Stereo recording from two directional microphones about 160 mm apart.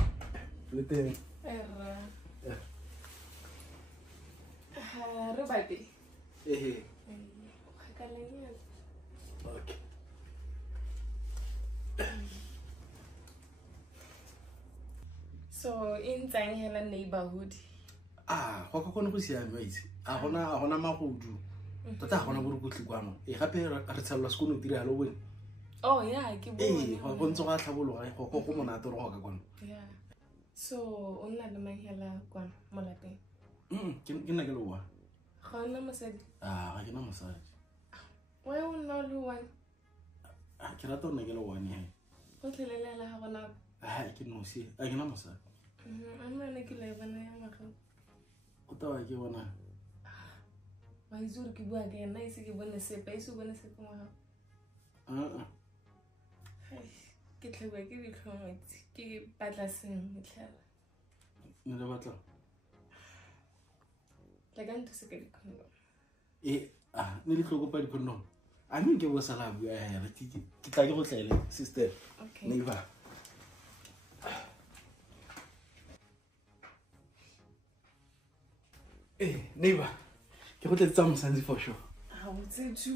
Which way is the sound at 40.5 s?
10° left (ahead or behind).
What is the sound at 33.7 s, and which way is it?
Speech, 15° left (ahead or behind).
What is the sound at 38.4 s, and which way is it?
Speech, 5° right (ahead or behind).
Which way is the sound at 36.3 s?
15° left (ahead or behind).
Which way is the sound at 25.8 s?
5° right (ahead or behind).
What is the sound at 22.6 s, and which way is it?
Speech, 15° left (ahead or behind).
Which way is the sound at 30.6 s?
Centre (ahead or behind).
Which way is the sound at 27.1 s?
15° left (ahead or behind).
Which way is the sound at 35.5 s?
Centre (ahead or behind).